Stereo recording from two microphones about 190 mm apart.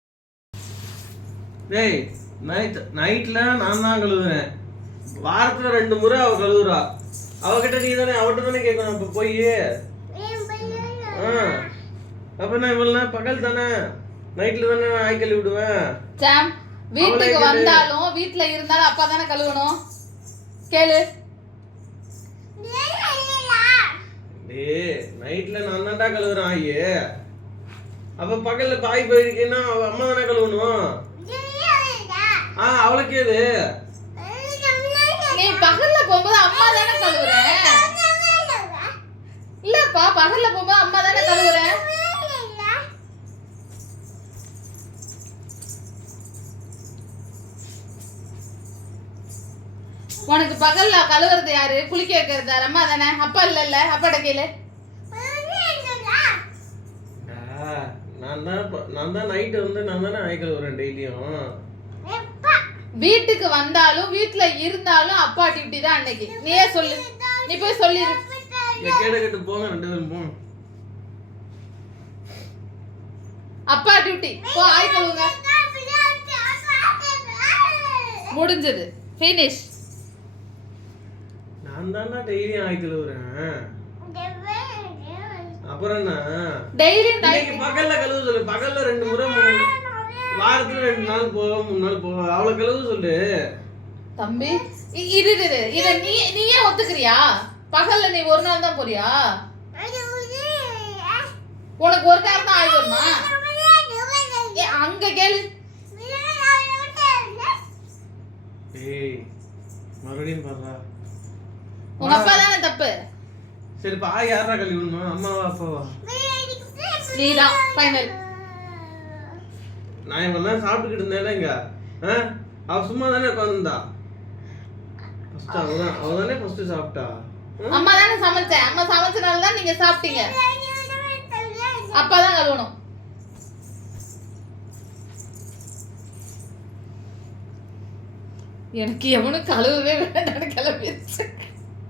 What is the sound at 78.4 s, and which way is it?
A woman's voice, 25° right (ahead or behind).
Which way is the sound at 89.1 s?
10° right (ahead or behind).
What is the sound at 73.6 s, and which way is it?
A woman's voice, 25° right (ahead or behind).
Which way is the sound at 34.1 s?
15° right (ahead or behind).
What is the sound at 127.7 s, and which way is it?
A woman's voice, 20° right (ahead or behind).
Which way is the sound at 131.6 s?
20° right (ahead or behind).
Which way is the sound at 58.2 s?
10° right (ahead or behind).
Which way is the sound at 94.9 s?
20° right (ahead or behind).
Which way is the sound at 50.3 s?
25° right (ahead or behind).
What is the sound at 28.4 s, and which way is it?
A man's voice, 10° right (ahead or behind).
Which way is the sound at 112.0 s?
25° right (ahead or behind).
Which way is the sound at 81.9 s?
15° right (ahead or behind).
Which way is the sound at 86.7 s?
25° right (ahead or behind).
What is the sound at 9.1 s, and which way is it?
Speech, 10° right (ahead or behind).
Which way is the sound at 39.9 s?
20° right (ahead or behind).